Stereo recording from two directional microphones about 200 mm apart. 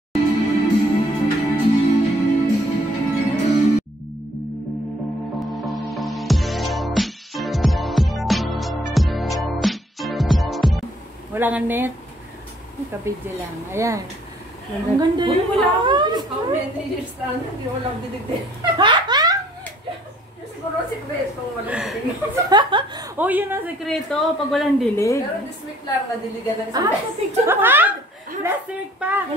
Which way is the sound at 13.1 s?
15° right (ahead or behind).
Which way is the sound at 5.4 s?
Centre (ahead or behind).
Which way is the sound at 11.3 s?
10° right (ahead or behind).